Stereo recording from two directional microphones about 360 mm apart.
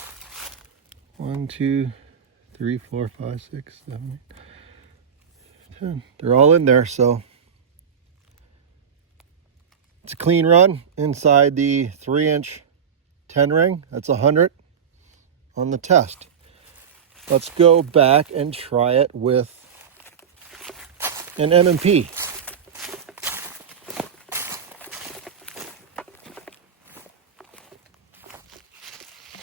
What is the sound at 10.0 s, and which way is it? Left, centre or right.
Speech, centre.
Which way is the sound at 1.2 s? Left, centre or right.
Centre.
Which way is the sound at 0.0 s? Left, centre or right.
Centre.